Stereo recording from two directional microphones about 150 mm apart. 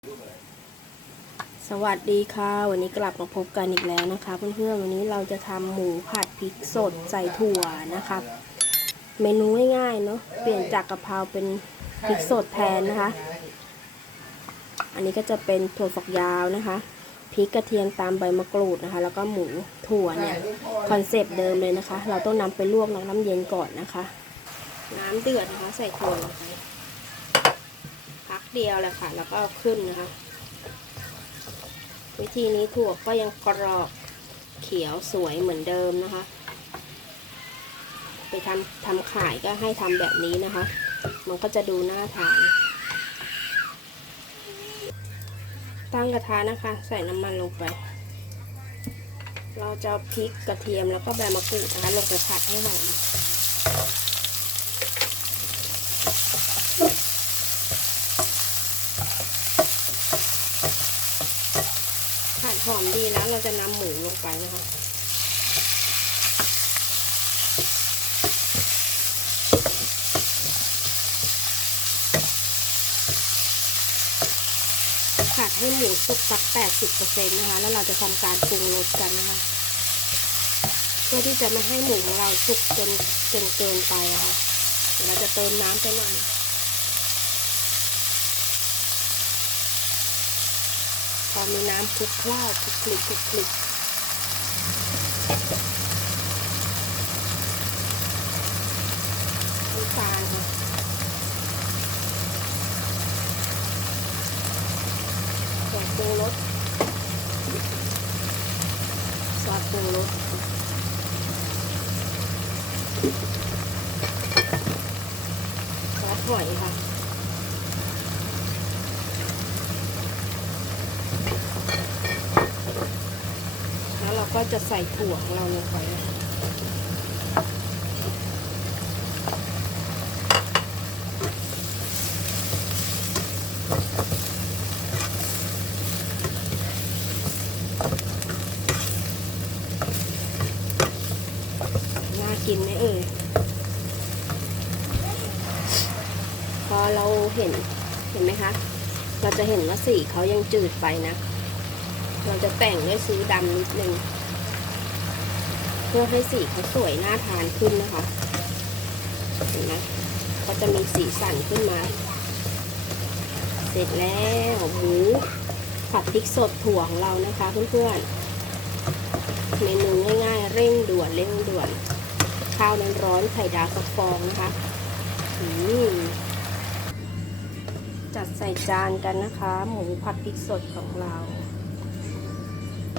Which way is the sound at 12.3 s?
15° left (ahead or behind).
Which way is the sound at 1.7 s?
15° left (ahead or behind).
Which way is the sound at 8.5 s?
Centre (ahead or behind).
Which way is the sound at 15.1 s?
15° left (ahead or behind).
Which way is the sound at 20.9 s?
15° left (ahead or behind).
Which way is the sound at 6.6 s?
15° left (ahead or behind).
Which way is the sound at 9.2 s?
15° left (ahead or behind).